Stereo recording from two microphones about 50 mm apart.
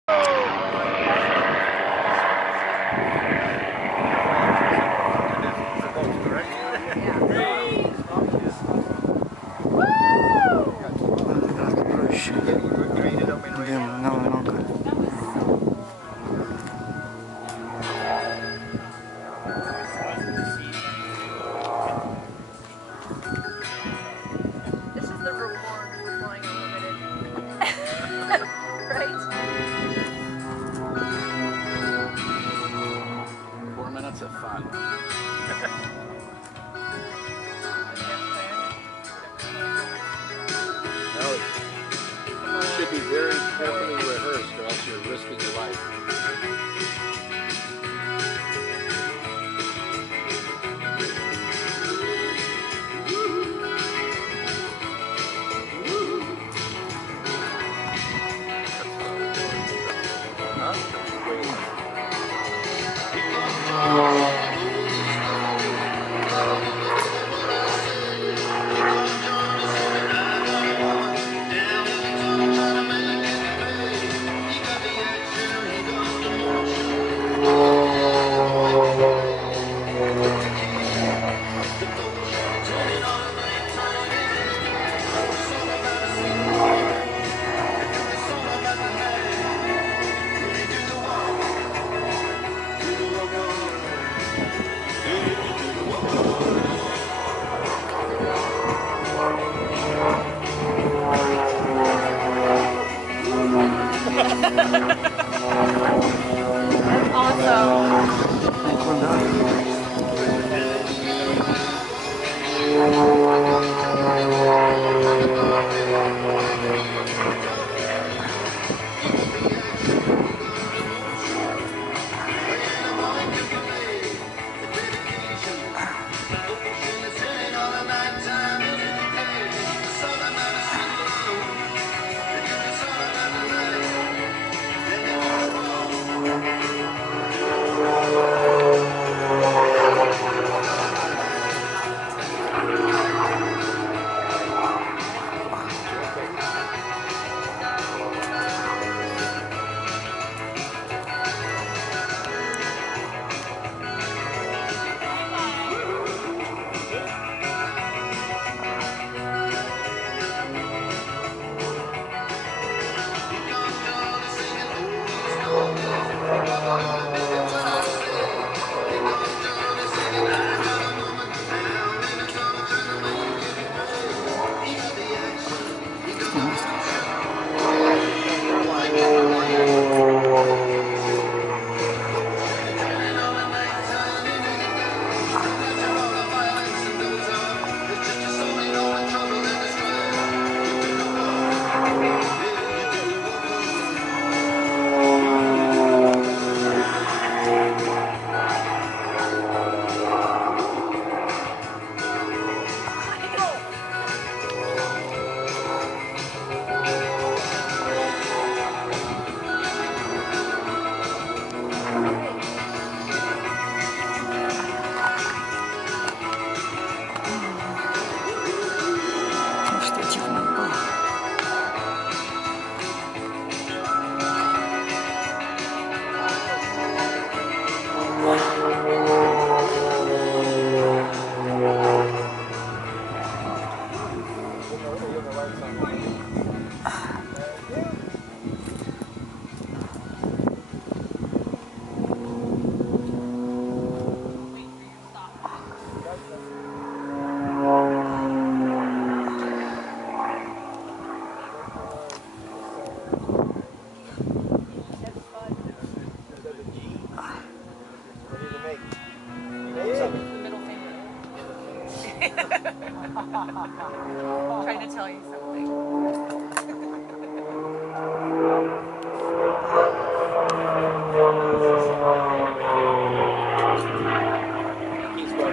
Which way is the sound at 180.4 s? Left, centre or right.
Centre.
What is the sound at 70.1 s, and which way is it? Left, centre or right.
Music, centre.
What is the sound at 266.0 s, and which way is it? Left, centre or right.
Music, right.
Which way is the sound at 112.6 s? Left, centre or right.
Centre.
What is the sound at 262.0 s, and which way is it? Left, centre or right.
Music, right.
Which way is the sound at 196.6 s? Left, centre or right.
Centre.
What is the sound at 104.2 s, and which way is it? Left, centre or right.
Music, centre.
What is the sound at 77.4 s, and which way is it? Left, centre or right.
Music, centre.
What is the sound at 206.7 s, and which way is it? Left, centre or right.
Music, centre.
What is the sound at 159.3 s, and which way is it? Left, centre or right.
Music, left.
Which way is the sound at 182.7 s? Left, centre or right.
Left.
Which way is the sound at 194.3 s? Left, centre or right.
Centre.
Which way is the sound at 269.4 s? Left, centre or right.
Centre.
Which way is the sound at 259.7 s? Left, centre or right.
Centre.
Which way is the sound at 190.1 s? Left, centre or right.
Centre.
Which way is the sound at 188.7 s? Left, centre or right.
Centre.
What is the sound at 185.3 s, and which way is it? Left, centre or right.
Music, left.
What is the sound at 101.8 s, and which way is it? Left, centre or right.
Music, centre.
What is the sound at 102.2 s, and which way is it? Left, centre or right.
Music, centre.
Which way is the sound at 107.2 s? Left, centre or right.
Centre.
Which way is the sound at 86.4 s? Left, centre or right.
Right.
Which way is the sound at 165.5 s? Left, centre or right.
Centre.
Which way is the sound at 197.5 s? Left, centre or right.
Centre.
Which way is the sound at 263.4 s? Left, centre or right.
Right.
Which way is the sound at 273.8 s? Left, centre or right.
Centre.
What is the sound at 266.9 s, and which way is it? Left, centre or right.
Vehicle, centre.